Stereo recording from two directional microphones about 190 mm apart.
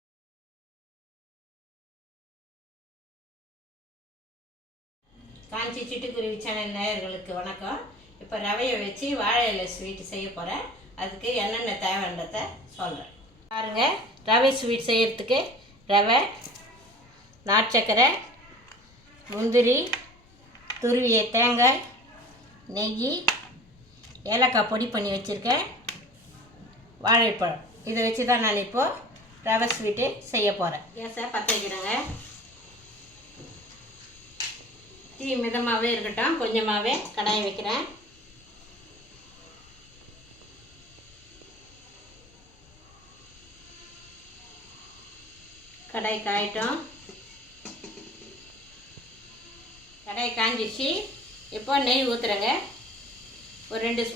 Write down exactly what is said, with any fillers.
காஞ்சி சிட்டுக்குருவி சேனல் நேயர்களுக்கு வணக்கம். இப்போ ரவையை வச்சு வாழை இலை ஸ்வீட் செய்ய போகிறேன். அதுக்கு என்னென்ன தேவைன்றதை சொல்கிறேன் பாருங்கள். ரவை ஸ்வீட் செய்கிறதுக்கு ரவை, நாட்டு சக்கரை, முந்திரி, துருவிய தேங்காய், நெய், ஏலக்காய் பொடி பண்ணி வச்சுருக்கேன், வாழைப்பழம். இதை வச்சு தான் நான் இப்போது ரவை ஸ்வீட்டு செய்ய போகிறேன். கேஸை பற்ற வைக்கிறேங்க. தீ மிதமாகவே இருக்கட்டும். கொஞ்சமாகவே கடாயை வைக்கிறேன். கடாய் காயட்டும். கடாய் காஞ்சிச்சு. இப்போ நெய் ஊற்றுறேங்க. ஒரு ரெண்டு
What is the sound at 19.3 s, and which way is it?
A woman's voice, 15° right (ahead or behind).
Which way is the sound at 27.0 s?
20° right (ahead or behind).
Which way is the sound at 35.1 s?
10° left (ahead or behind).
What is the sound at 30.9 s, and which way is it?
Speech, 10° left (ahead or behind).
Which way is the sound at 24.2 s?
20° right (ahead or behind).